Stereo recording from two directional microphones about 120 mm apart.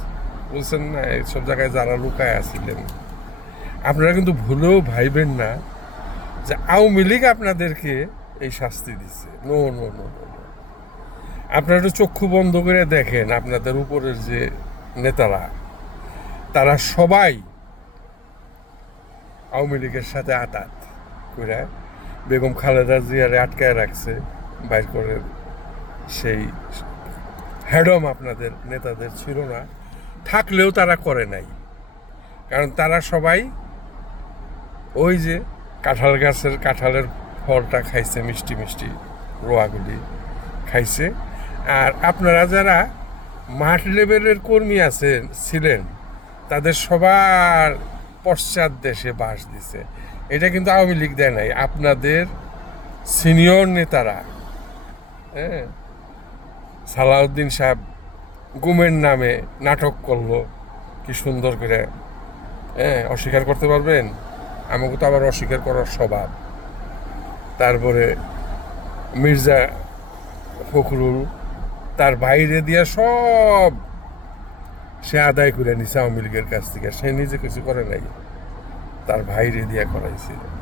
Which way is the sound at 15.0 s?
15° left (ahead or behind).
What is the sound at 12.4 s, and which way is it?
Speech, 10° left (ahead or behind).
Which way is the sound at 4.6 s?
10° left (ahead or behind).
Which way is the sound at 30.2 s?
5° left (ahead or behind).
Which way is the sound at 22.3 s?
15° left (ahead or behind).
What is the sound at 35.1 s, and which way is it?
Speech, 5° left (ahead or behind).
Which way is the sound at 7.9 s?
15° left (ahead or behind).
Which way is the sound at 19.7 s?
10° left (ahead or behind).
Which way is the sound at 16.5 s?
10° left (ahead or behind).